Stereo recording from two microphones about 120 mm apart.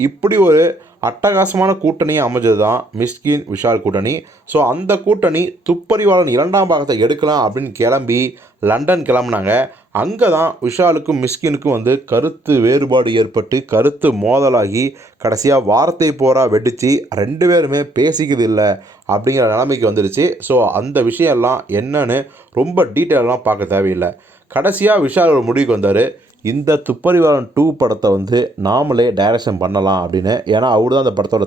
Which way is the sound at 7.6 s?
20° right (ahead or behind).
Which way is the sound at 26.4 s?
25° right (ahead or behind).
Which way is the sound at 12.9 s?
45° right (ahead or behind).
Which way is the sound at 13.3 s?
25° right (ahead or behind).